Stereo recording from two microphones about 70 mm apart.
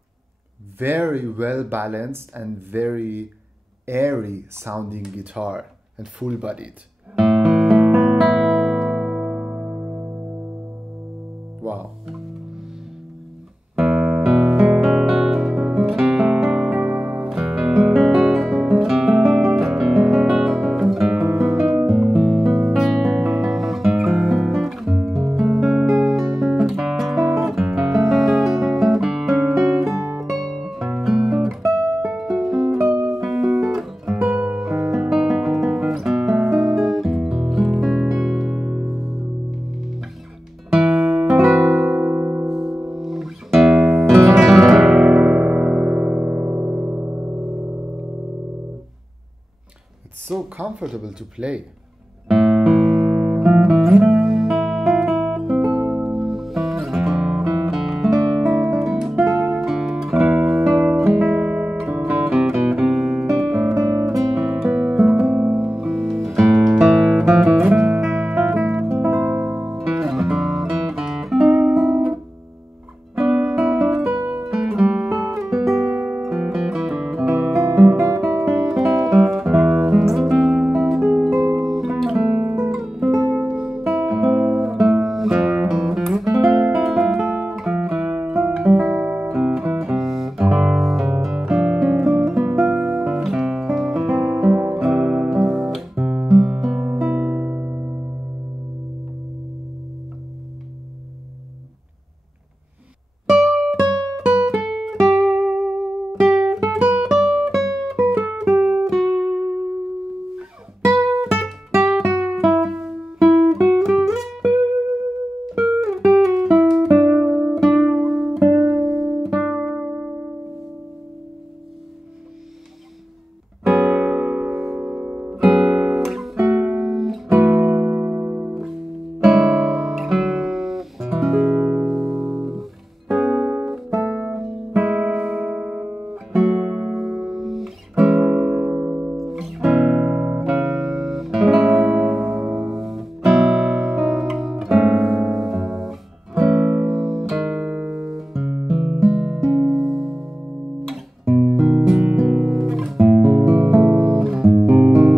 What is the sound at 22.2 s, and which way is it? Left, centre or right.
Music, centre.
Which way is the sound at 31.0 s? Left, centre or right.
Centre.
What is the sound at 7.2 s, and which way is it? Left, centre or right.
Music, centre.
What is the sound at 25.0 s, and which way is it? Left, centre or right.
Guitar, centre.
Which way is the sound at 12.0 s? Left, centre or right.
Centre.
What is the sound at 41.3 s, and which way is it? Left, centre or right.
Music, centre.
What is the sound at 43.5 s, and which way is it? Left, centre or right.
Music, centre.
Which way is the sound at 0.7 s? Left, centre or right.
Right.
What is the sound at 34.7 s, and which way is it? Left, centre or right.
Guitar, centre.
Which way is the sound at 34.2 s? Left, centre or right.
Right.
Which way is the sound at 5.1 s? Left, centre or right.
Centre.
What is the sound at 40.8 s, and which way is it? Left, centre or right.
Guitar, centre.